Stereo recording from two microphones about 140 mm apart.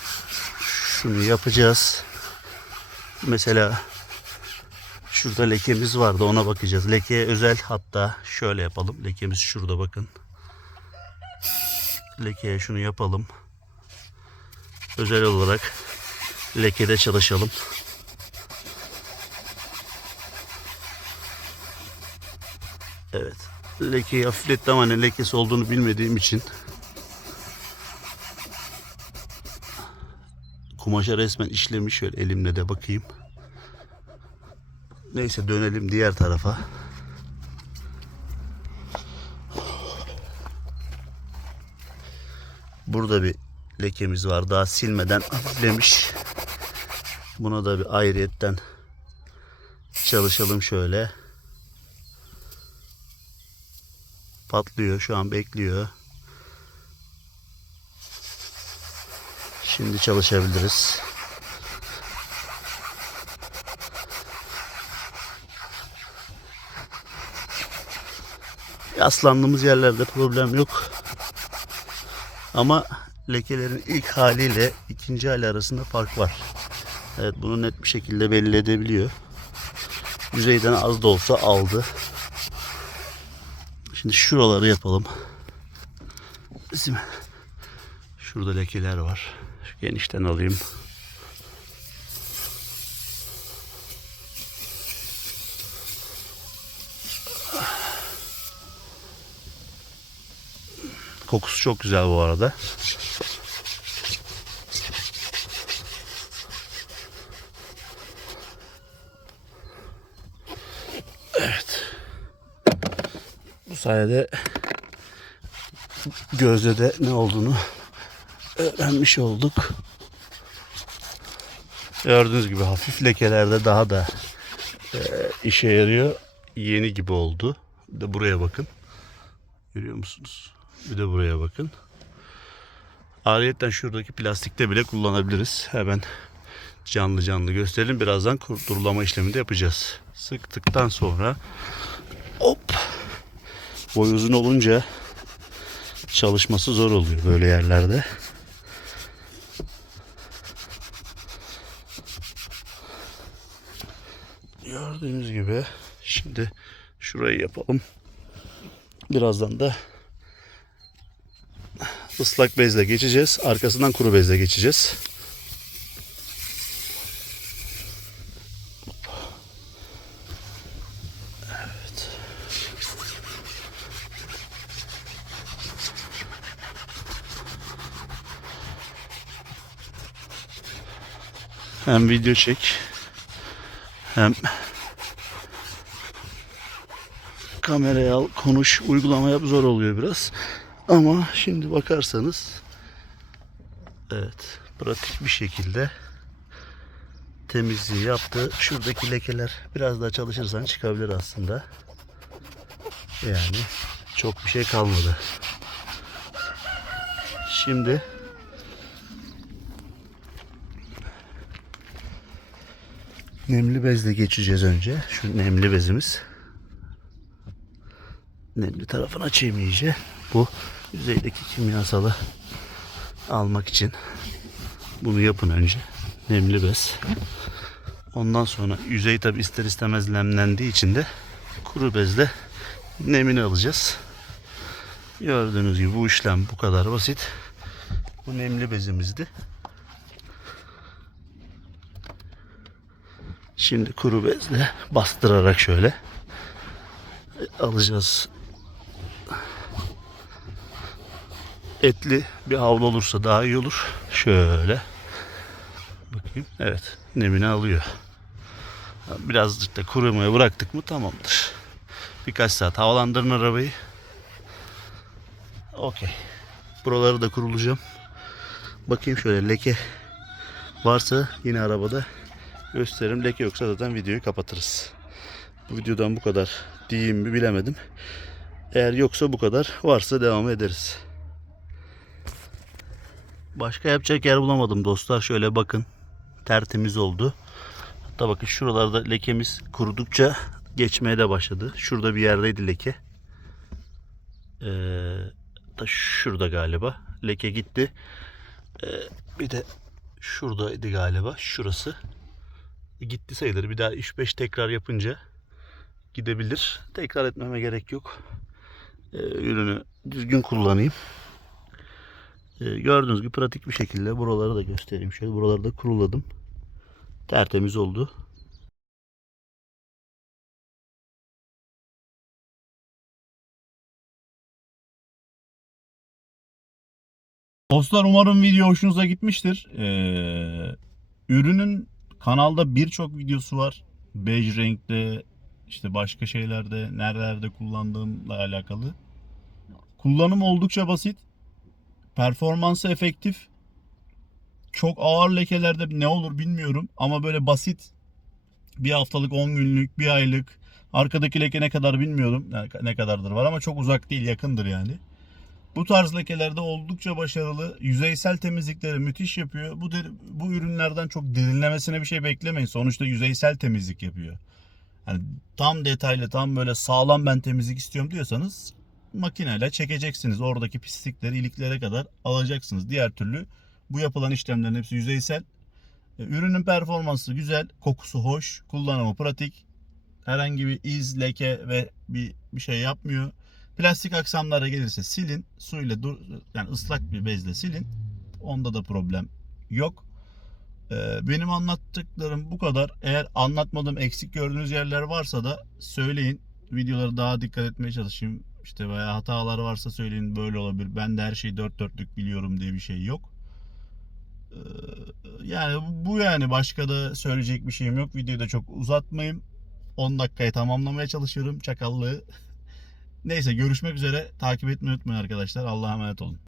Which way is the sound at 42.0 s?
30° left (ahead or behind).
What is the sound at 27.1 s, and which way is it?
Train, 25° left (ahead or behind).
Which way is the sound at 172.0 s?
25° left (ahead or behind).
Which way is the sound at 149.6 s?
25° left (ahead or behind).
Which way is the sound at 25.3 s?
35° left (ahead or behind).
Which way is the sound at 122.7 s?
30° left (ahead or behind).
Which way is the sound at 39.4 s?
45° left (ahead or behind).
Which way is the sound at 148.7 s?
20° left (ahead or behind).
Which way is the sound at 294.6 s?
5° left (ahead or behind).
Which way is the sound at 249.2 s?
25° left (ahead or behind).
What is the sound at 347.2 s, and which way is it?
A man's voice, 15° left (ahead or behind).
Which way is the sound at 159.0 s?
40° left (ahead or behind).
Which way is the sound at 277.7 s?
10° left (ahead or behind).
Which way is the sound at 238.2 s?
20° right (ahead or behind).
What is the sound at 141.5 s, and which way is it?
Speech, 15° left (ahead or behind).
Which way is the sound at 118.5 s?
40° left (ahead or behind).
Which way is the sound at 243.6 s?
25° left (ahead or behind).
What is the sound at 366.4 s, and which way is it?
A man's voice, 20° left (ahead or behind).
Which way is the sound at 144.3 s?
30° left (ahead or behind).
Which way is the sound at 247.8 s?
45° left (ahead or behind).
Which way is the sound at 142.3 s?
55° left (ahead or behind).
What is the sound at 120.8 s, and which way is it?
Sawing, 40° left (ahead or behind).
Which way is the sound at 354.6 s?
5° right (ahead or behind).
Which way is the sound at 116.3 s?
30° left (ahead or behind).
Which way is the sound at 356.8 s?
15° left (ahead or behind).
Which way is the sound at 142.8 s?
30° left (ahead or behind).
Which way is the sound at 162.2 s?
25° left (ahead or behind).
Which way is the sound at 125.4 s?
40° left (ahead or behind).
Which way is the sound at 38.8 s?
25° left (ahead or behind).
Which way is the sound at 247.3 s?
25° left (ahead or behind).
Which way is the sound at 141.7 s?
35° left (ahead or behind).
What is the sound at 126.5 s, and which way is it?
Speech, 10° left (ahead or behind).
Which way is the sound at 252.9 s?
10° left (ahead or behind).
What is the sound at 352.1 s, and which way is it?
A man's voice, 15° left (ahead or behind).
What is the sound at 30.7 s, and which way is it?
Speech, 45° left (ahead or behind).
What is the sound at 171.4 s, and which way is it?
Whispering, 10° left (ahead or behind).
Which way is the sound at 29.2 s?
20° left (ahead or behind).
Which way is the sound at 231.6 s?
Centre (ahead or behind).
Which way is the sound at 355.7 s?
15° left (ahead or behind).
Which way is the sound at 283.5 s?
10° left (ahead or behind).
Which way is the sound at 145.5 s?
30° left (ahead or behind).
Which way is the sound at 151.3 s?
30° left (ahead or behind).